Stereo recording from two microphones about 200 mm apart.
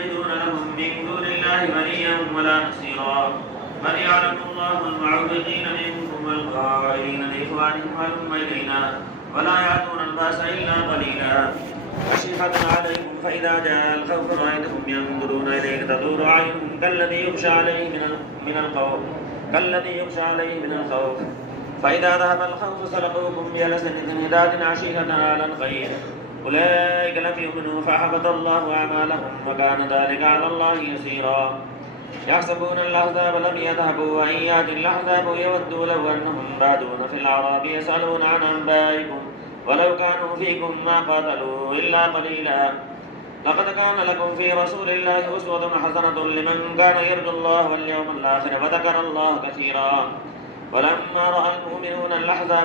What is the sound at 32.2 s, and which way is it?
A man's voice, 30° right (ahead or behind).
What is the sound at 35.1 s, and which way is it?
A man's voice, 30° right (ahead or behind).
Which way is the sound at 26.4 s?
35° right (ahead or behind).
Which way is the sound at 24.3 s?
25° right (ahead or behind).